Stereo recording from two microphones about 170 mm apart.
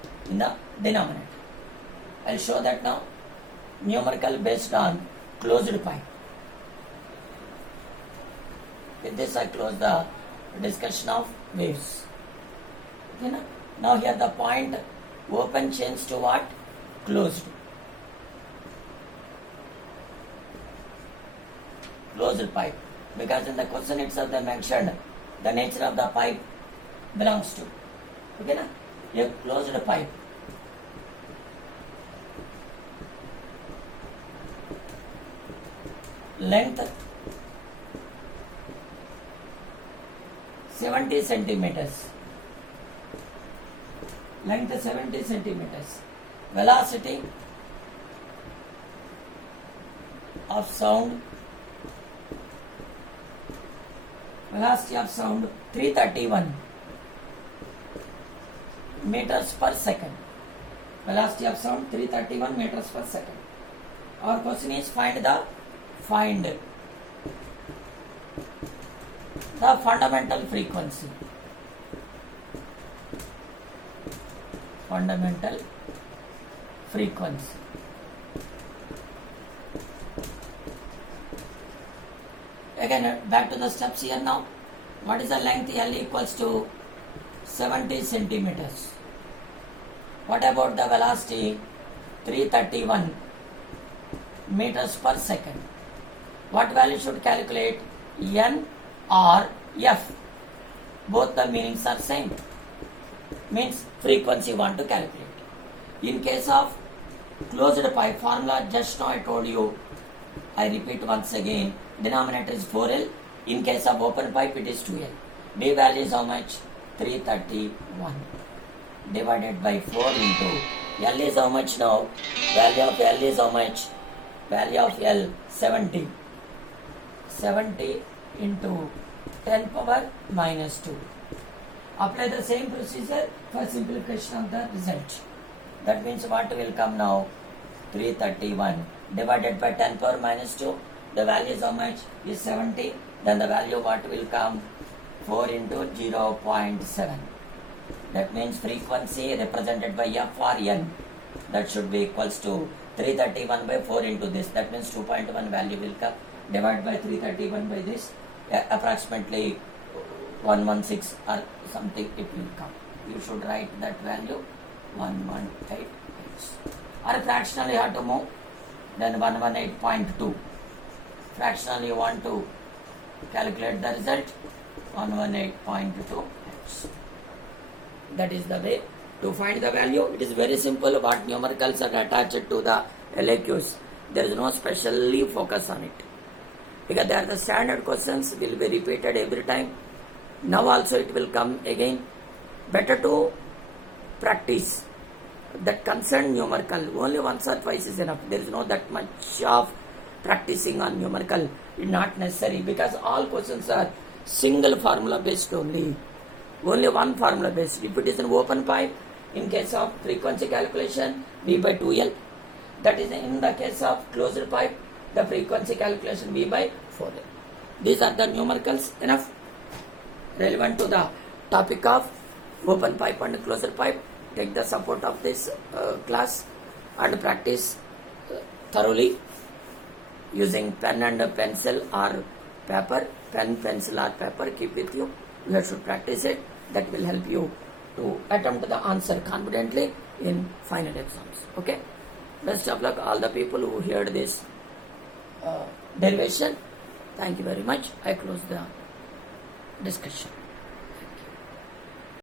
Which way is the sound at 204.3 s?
25° right (ahead or behind).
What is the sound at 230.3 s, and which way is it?
Speech, 15° right (ahead or behind).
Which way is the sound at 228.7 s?
30° right (ahead or behind).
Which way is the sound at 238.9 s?
25° right (ahead or behind).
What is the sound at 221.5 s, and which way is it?
Speech, 25° right (ahead or behind).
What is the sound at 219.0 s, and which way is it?
Speech, 50° right (ahead or behind).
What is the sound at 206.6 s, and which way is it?
Speech, 15° right (ahead or behind).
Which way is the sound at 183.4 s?
10° right (ahead or behind).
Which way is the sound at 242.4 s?
10° right (ahead or behind).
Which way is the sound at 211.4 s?
25° right (ahead or behind).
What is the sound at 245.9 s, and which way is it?
A woman's voice, 20° right (ahead or behind).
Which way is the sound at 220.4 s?
70° right (ahead or behind).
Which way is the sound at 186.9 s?
10° right (ahead or behind).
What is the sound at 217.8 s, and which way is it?
Speech, 30° right (ahead or behind).